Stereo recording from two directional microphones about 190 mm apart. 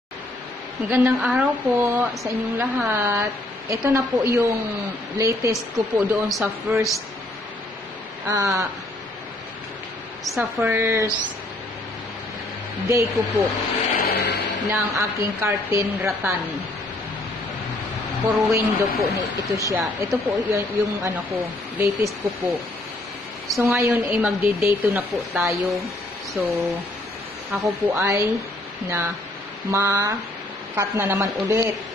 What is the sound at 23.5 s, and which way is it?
A woman's voice, 10° right (ahead or behind).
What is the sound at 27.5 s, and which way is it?
A woman's voice, 10° right (ahead or behind).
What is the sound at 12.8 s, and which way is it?
A woman's voice, 15° right (ahead or behind).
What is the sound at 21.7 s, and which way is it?
A woman's voice, 10° right (ahead or behind).